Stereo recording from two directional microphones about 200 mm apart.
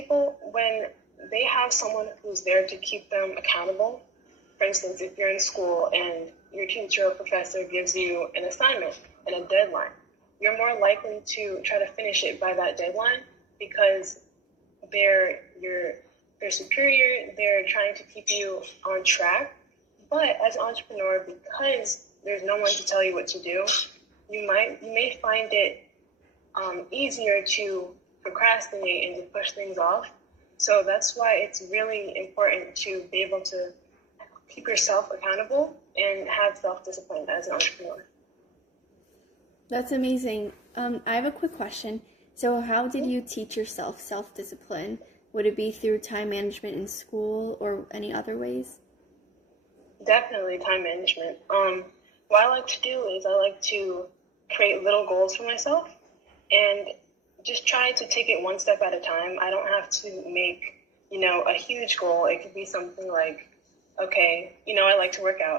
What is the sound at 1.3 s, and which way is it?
A woman's voice, 40° left (ahead or behind).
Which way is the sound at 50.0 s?
40° left (ahead or behind).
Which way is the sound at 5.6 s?
35° left (ahead or behind).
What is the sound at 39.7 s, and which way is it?
Speech, 30° left (ahead or behind).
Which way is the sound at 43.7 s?
35° left (ahead or behind).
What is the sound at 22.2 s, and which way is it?
A woman's voice, 35° left (ahead or behind).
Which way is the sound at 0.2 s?
40° left (ahead or behind).